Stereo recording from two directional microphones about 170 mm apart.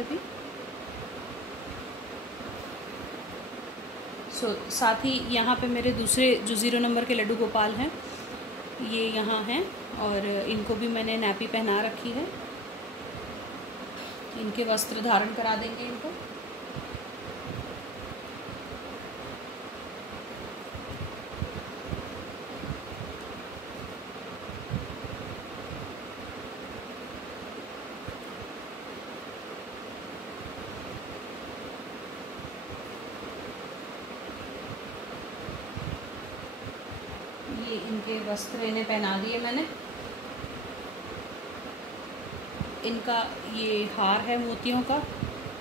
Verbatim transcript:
सो so, साथ ही यहाँ पे मेरे दूसरे जो ज़ीरो नंबर के लड्डू गोपाल हैं ये यहाँ हैं और इनको भी मैंने नैपी पहना रखी है। इनके वस्त्र धारण करा देंगे इनको। ये इनके वस्त्र इन्हें पहना दिए मैंने। इनका ये हार है मोतियों का,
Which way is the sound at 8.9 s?
40° left (ahead or behind).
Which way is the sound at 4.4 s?
15° left (ahead or behind).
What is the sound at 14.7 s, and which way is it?
A woman's voice, 35° left (ahead or behind).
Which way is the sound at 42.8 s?
35° left (ahead or behind).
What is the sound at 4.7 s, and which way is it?
A woman's voice, 30° left (ahead or behind).